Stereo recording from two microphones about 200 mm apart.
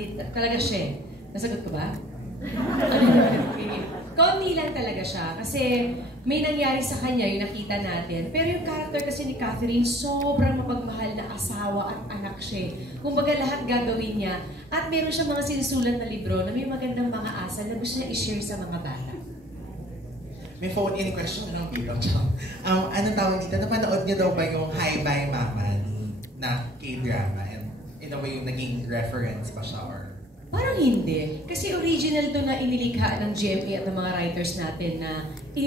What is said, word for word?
Talaga siya. Nasagot ko ba? Konti lang talaga siya. Kasi may nangyari sa kanya yung nakita natin. Pero yung character kasi ni Catherine, sobrang mapagmahal na asawa at anak siya. Kumbaga lahat gagawin niya. At meron siya mga sinusulat na libro na may magandang mga asal na gusto niya i-share sa mga bata. May phone-in question na ng biro. Um, anong tawag dito? Napanood niyo daw ba yung Hi Bye Mama na K-drama? And in a way, yung naging reference pa siya or... Parang hindi. Kasi original to na inilikha ng G M A at ng mga writers natin na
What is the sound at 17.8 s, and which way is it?
Speech, 50° right (ahead or behind).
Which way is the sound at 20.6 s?
55° right (ahead or behind).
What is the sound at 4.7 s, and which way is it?
A woman's voice, 50° right (ahead or behind).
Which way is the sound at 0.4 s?
50° right (ahead or behind).